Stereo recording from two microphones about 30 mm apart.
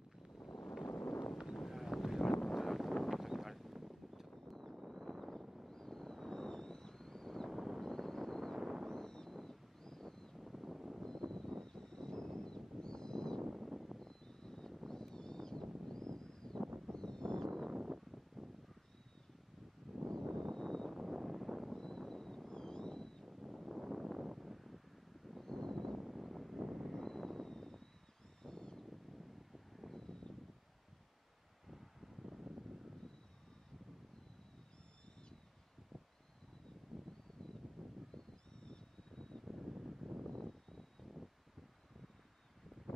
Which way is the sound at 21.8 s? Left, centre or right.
Centre.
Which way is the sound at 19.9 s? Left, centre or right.
Left.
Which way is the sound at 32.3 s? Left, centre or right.
Right.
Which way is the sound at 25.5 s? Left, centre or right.
Centre.